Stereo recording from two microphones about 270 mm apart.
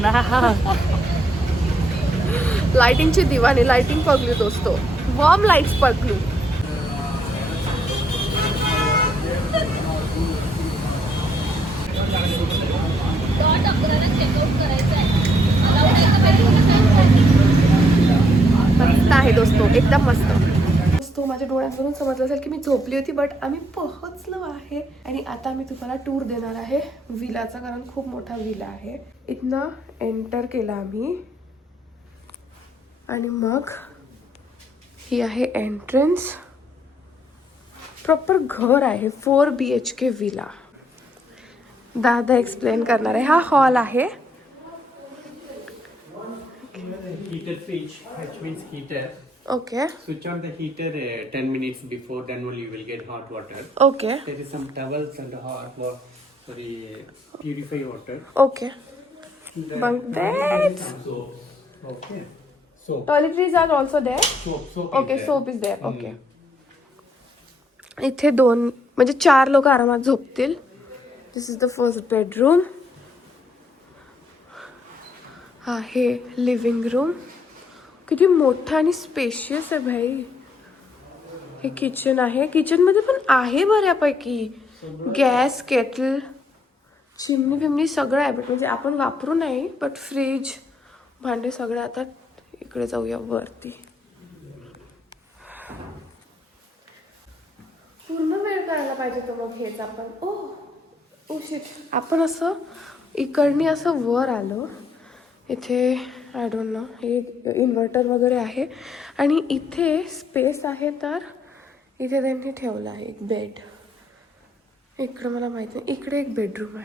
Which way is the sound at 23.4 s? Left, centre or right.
Centre.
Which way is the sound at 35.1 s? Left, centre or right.
Centre.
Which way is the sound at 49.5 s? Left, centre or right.
Centre.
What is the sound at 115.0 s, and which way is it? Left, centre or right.
A woman's voice, centre.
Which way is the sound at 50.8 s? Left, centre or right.
Right.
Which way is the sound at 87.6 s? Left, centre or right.
Centre.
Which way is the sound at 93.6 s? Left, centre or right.
Centre.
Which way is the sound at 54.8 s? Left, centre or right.
Right.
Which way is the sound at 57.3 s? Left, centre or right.
Right.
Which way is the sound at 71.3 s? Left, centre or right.
Centre.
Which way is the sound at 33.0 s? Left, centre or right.
Centre.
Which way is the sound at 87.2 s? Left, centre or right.
Centre.